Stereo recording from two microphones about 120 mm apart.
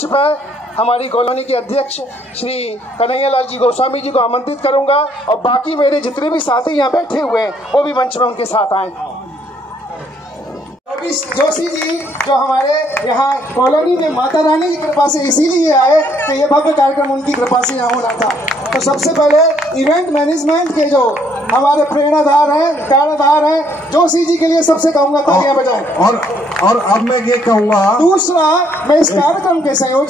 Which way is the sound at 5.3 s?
45° left (ahead or behind).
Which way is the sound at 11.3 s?
15° right (ahead or behind).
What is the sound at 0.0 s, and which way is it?
A man's voice, 50° left (ahead or behind).